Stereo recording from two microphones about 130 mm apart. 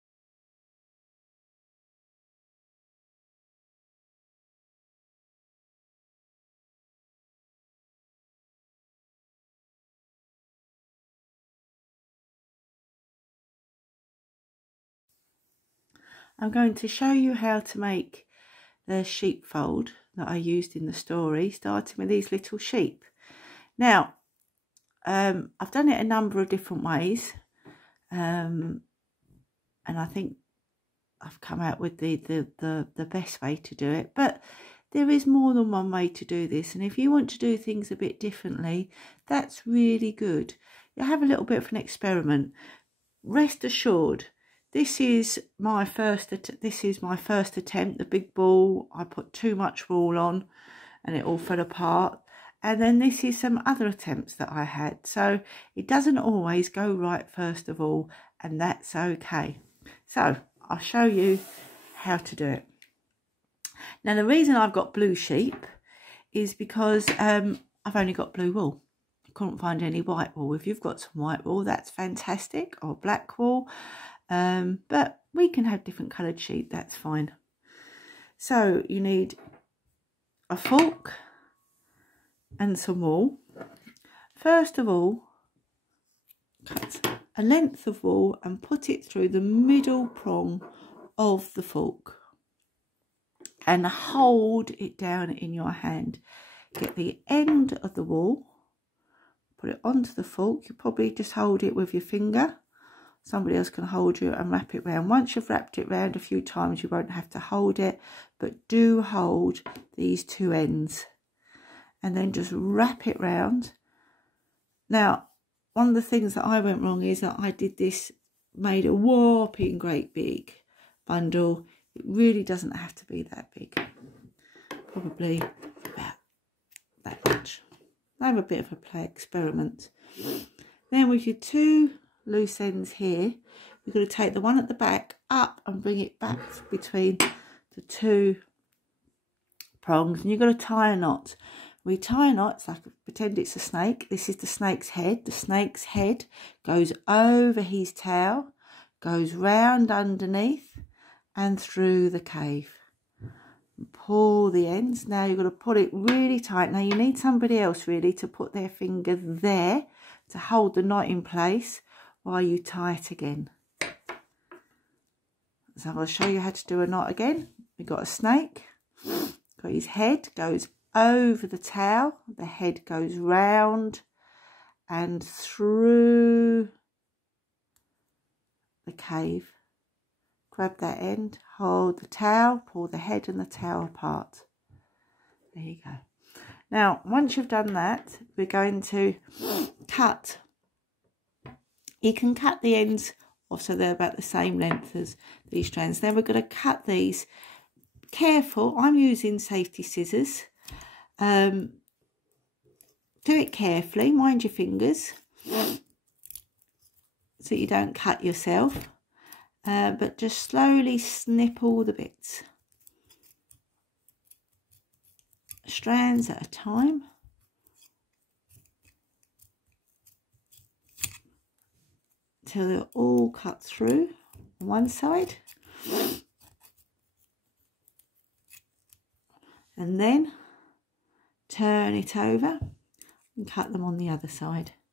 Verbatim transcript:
I'm going to show you how to make the sheepfold that I used in the story, starting with these little sheep. Now, um, I've done it a number of different ways, um, and I think I've come out with the, the, the, the best way to do it, but there is more than one way to do this, and if you want to do things a bit differently, that's really good. You have a little bit of an experiment. Rest assured, This is my first. This is my first attempt. The big ball, I put too much wool on, and it all fell apart. And then this is some other attempts that I had. So it doesn't always go right first of all, and that's okay. So I'll show you how to do it. Now the reason I've got blue sheep is because um, I've only got blue wool. I couldn't find any white wool. If you've got some white wool, that's fantastic, or black wool. Um, but we can have different coloured sheep, that's fine. So you need a fork and some wool. First of all, cut a length of wool and put it through the middle prong of the fork and hold it down in your hand. Get the end of the wool, put it onto the fork. You probably just hold it with your finger. Somebody else can hold you and wrap it round. Once you've wrapped it round a few times, you won't have to hold it, but do hold these two ends and then just wrap it round. Now, one of the things that I went wrong is that I did this, made a whopping great big bundle. It really doesn't have to be that big. Probably about that much. I have a bit of a play experiment. Then with your two loose ends here, you're going to take the one at the back up and bring it back between the two prongs, and you're going to tie a knot. We tie a knot, so I can pretend it's a snake. This is the snake's head. The snake's head goes over his tail, goes round underneath and through the cave. Pull the ends. Now you're going to pull it really tight. Now you need somebody else really to put their finger there to hold the knot in place while you tie it again. So I'm going to show you how to do a knot again. We've got a snake, got his head goes over the tail, the head goes round and through the cave. Grab that end, hold the tail, pull the head and the tail apart. There you go. Now, once you've done that, we're going to cut. You can cut the ends off so they're about the same length as these strands. Then we're going to cut these. Careful, I'm using safety scissors. Um, do it carefully, mind your fingers, so you don't cut yourself. Uh, but just slowly snip all the bits, strands at a time. Till they're all cut through on one side. And then turn it over and cut them on the other side.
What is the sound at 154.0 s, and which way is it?
Speech, 25° left (ahead or behind).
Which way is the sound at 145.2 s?
45° left (ahead or behind).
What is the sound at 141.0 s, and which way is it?
Speech, 40° left (ahead or behind).